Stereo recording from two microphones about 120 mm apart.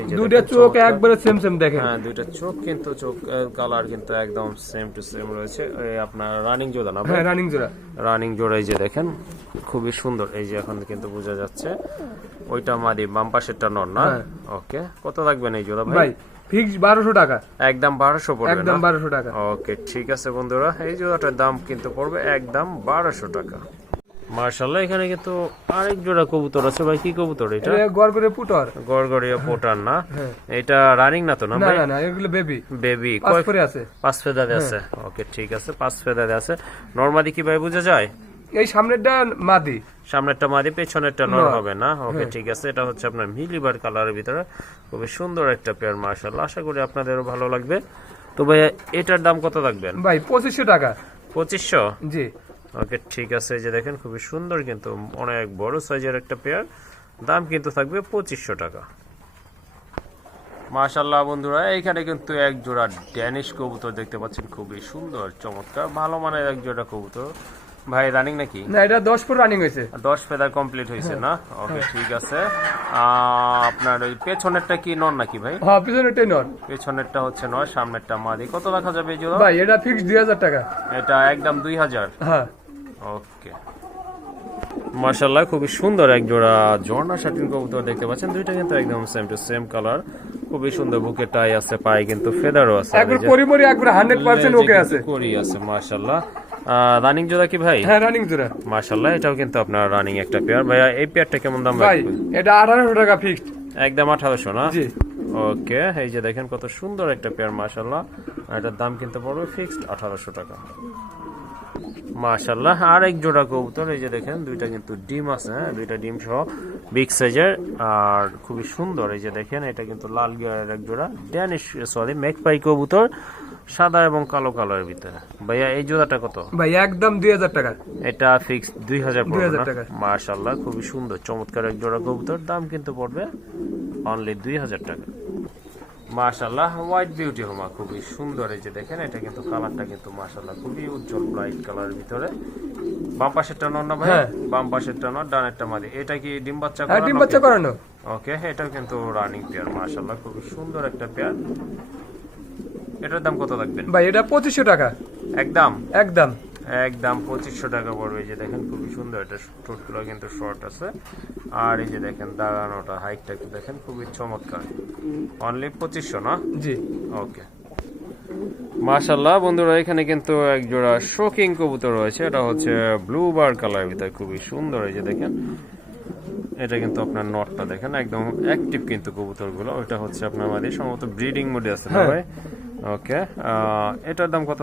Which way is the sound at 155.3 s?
Centre (ahead or behind).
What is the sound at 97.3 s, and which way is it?
Speech, 40° right (ahead or behind).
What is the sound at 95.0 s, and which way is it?
Speech, 40° right (ahead or behind).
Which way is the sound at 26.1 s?
5° right (ahead or behind).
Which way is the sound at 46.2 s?
15° right (ahead or behind).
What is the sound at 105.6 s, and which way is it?
Speech, 35° right (ahead or behind).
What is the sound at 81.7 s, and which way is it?
Speech, 10° left (ahead or behind).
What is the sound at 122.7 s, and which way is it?
Speech, 10° right (ahead or behind).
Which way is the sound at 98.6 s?
15° right (ahead or behind).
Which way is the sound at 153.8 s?
15° left (ahead or behind).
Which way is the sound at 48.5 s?
15° left (ahead or behind).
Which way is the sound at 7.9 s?
25° right (ahead or behind).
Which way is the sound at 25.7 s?
35° right (ahead or behind).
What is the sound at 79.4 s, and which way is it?
Speech, 30° left (ahead or behind).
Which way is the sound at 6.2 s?
45° right (ahead or behind).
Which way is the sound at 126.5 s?
10° left (ahead or behind).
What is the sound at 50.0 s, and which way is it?
Speech, 20° left (ahead or behind).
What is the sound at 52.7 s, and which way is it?
Speech, 15° right (ahead or behind).